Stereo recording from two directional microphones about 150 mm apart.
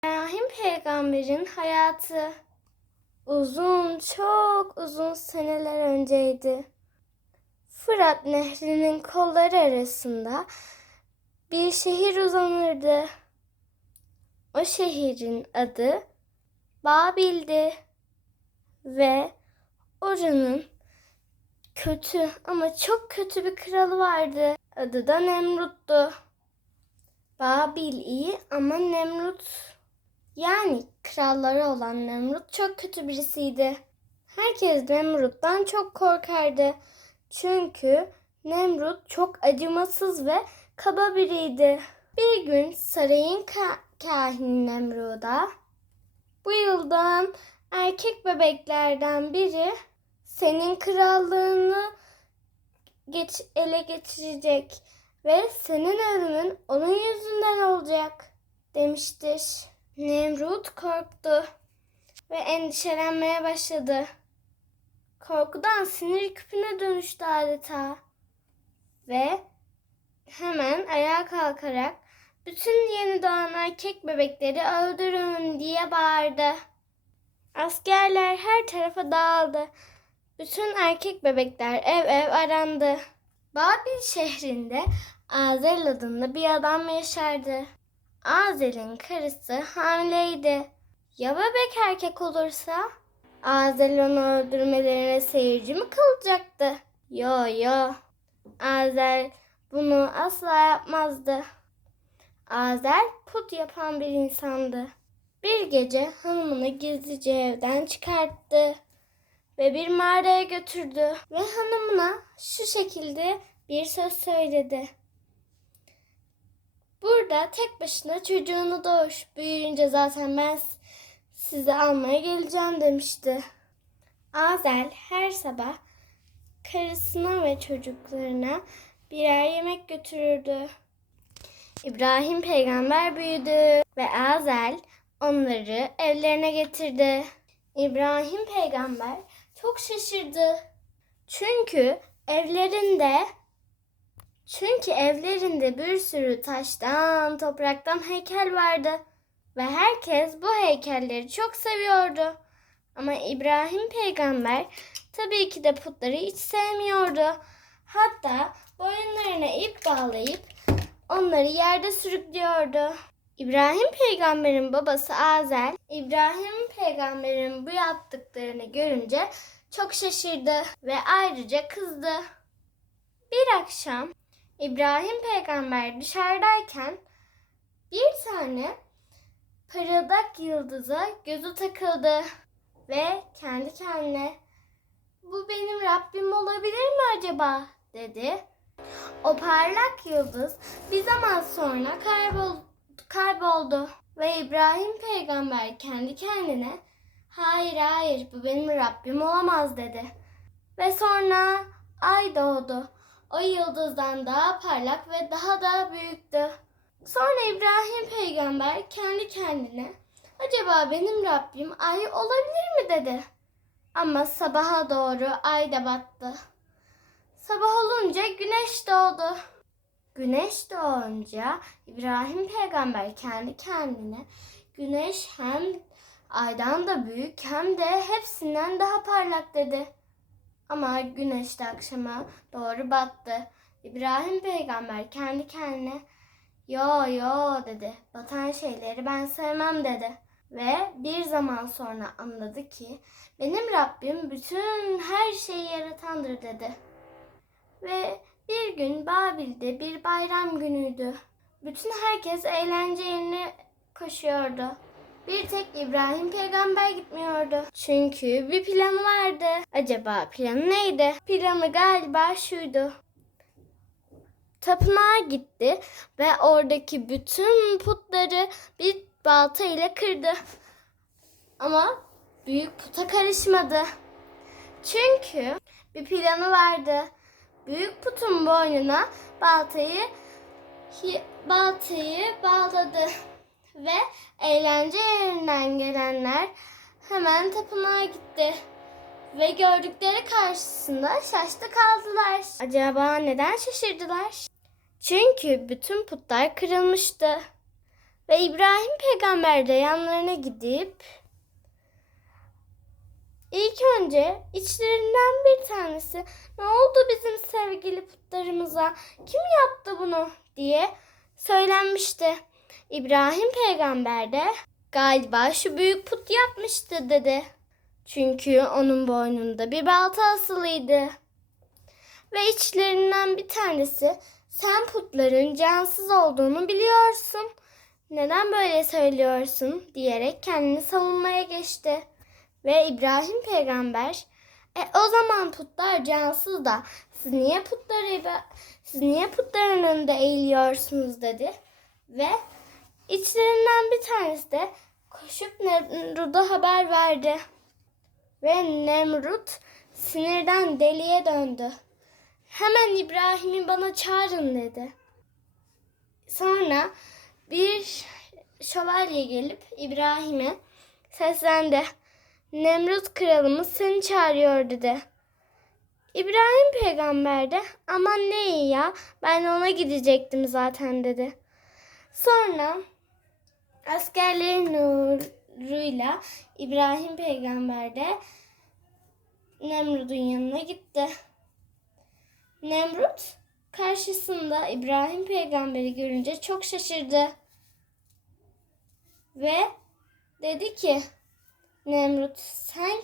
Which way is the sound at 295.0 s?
15° left (ahead or behind).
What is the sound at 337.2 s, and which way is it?
A child's voice, 20° left (ahead or behind).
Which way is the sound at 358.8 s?
30° left (ahead or behind).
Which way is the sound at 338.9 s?
25° left (ahead or behind).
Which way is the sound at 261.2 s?
15° left (ahead or behind).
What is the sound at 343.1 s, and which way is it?
A woman's voice, 10° right (ahead or behind).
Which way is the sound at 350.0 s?
5° right (ahead or behind).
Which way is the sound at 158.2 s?
40° right (ahead or behind).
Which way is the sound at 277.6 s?
15° right (ahead or behind).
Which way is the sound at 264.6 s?
15° left (ahead or behind).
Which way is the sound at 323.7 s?
15° right (ahead or behind).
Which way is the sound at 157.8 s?
20° right (ahead or behind).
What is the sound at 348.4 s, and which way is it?
A woman's voice, 25° left (ahead or behind).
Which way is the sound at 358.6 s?
15° left (ahead or behind).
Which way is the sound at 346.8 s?
25° right (ahead or behind).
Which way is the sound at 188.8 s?
10° right (ahead or behind).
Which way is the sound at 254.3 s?
15° right (ahead or behind).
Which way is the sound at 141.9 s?
15° right (ahead or behind).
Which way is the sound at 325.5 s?
15° left (ahead or behind).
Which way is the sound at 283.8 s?
35° right (ahead or behind).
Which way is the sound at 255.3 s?
20° right (ahead or behind).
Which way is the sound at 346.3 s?
30° right (ahead or behind).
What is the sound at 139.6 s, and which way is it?
A woman's voice, 40° left (ahead or behind).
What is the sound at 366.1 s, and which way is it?
A woman's voice, 10° right (ahead or behind).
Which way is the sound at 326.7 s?
15° right (ahead or behind).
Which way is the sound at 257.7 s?
20° left (ahead or behind).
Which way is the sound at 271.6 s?
25° right (ahead or behind).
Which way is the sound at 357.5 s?
10° left (ahead or behind).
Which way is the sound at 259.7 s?
5° left (ahead or behind).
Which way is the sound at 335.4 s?
25° right (ahead or behind).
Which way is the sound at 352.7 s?
35° left (ahead or behind).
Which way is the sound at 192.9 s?
15° right (ahead or behind).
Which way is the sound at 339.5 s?
10° right (ahead or behind).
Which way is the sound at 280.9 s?
30° right (ahead or behind).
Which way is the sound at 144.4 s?
25° left (ahead or behind).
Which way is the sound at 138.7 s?
10° left (ahead or behind).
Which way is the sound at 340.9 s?
45° left (ahead or behind).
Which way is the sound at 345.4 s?
30° left (ahead or behind).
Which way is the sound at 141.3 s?
15° left (ahead or behind).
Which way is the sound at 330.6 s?
15° left (ahead or behind).